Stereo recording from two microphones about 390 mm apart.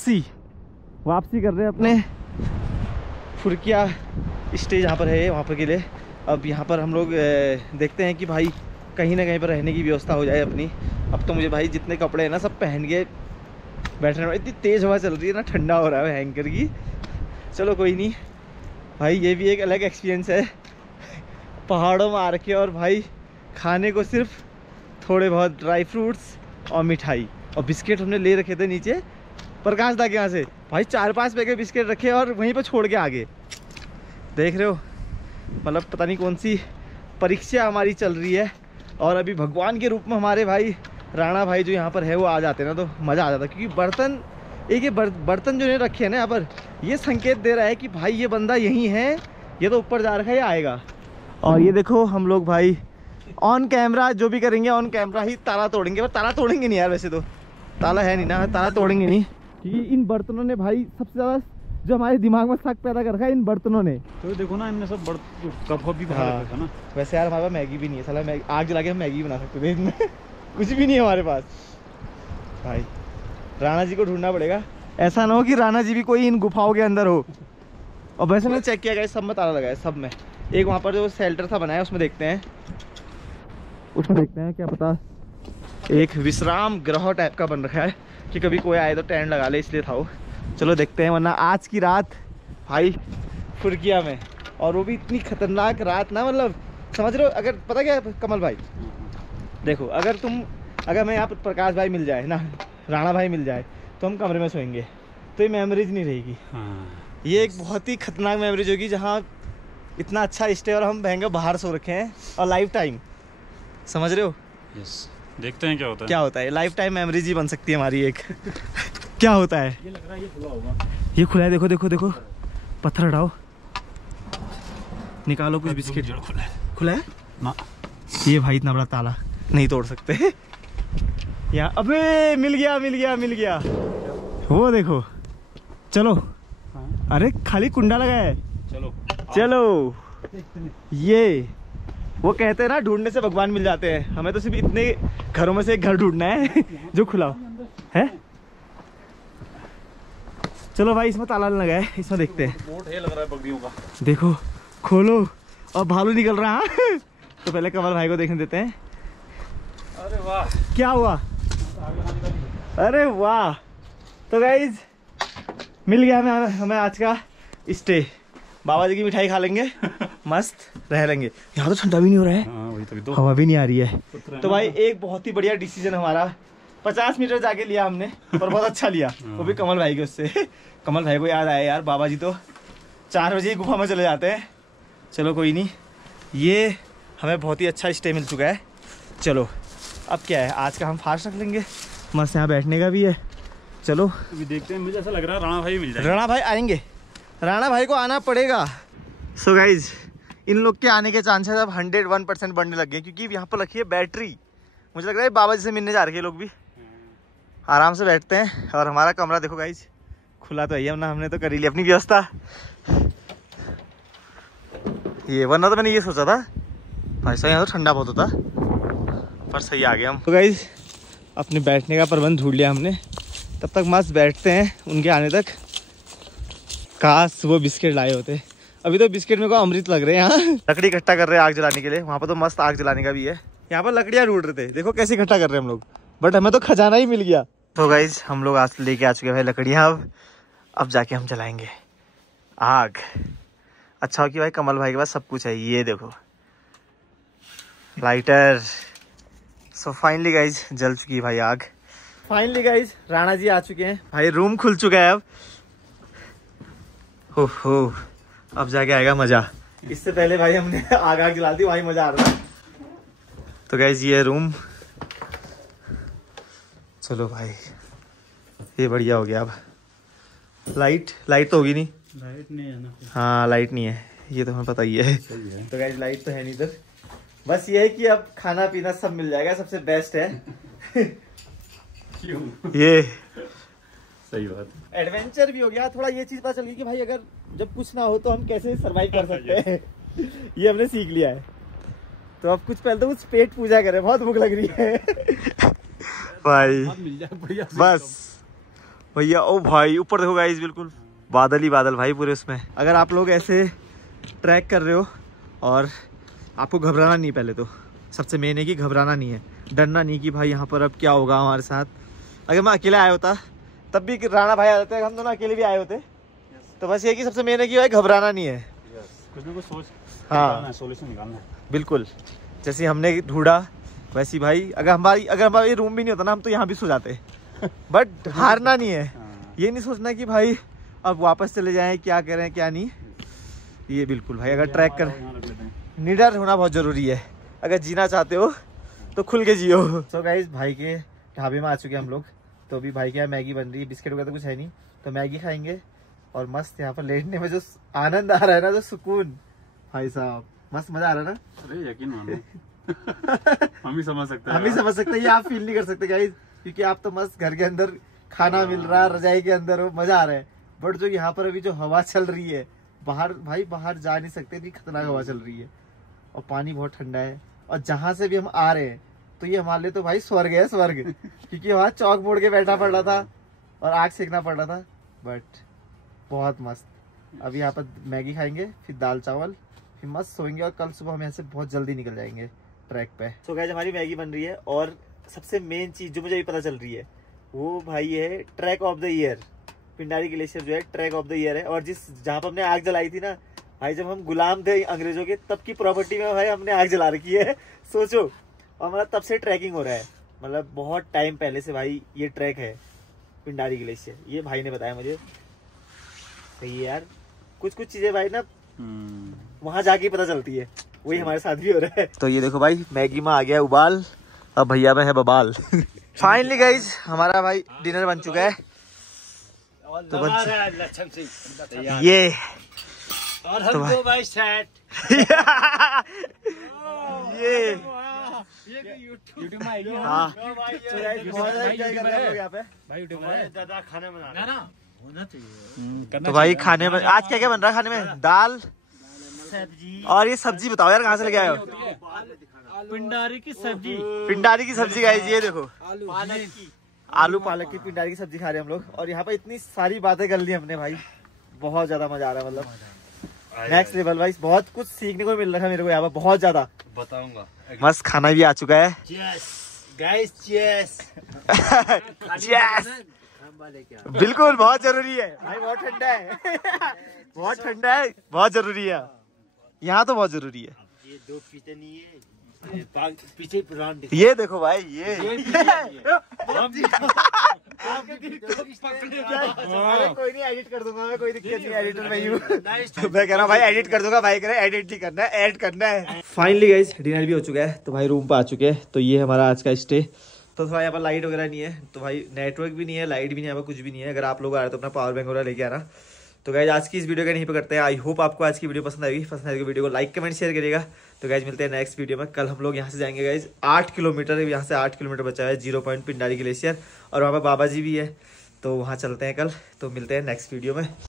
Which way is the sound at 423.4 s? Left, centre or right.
Left.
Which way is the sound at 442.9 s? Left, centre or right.
Centre.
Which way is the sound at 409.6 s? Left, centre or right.
Centre.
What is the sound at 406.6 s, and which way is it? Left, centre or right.
Speech, centre.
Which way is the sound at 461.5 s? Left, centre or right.
Centre.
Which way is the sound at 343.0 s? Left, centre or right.
Centre.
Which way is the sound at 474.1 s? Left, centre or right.
Centre.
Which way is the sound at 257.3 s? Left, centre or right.
Centre.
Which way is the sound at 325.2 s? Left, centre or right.
Centre.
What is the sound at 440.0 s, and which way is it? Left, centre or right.
A man's voice, centre.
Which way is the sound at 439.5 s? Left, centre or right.
Left.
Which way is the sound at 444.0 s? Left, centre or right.
Centre.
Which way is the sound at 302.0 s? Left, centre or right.
Centre.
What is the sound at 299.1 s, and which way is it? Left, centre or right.
A man's voice, centre.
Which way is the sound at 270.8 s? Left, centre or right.
Centre.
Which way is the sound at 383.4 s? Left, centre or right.
Centre.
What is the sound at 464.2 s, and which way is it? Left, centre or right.
A man's voice, centre.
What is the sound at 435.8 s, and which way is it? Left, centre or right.
Speech, right.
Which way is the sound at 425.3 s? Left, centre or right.
Centre.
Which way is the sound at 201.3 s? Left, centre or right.
Centre.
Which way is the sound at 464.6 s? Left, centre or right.
Centre.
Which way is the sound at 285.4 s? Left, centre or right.
Centre.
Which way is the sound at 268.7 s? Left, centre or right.
Centre.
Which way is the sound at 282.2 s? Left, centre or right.
Centre.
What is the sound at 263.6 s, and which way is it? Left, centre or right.
Speech, centre.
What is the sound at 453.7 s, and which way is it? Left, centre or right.
A man's voice, centre.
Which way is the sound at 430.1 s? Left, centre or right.
Centre.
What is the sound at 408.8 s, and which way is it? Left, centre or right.
Speech, centre.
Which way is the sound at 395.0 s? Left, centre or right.
Centre.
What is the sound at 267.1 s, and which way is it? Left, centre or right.
Speech, centre.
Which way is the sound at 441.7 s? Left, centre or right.
Centre.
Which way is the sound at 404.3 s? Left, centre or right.
Centre.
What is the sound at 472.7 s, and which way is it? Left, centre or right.
A man's voice, left.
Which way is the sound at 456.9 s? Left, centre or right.
Left.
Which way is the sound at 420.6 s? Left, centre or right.
Left.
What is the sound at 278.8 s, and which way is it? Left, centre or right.
Speech, centre.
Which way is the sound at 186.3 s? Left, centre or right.
Centre.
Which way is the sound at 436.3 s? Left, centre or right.
Centre.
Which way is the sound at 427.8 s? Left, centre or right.
Right.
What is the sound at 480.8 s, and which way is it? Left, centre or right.
A man's voice, centre.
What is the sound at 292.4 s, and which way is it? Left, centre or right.
Speech, centre.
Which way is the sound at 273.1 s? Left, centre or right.
Centre.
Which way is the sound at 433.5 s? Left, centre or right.
Left.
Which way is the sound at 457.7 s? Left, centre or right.
Centre.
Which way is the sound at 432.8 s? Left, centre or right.
Right.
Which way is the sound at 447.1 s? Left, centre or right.
Centre.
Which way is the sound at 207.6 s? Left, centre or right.
Centre.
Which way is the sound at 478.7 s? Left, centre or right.
Left.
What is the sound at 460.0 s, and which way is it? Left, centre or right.
Speech, left.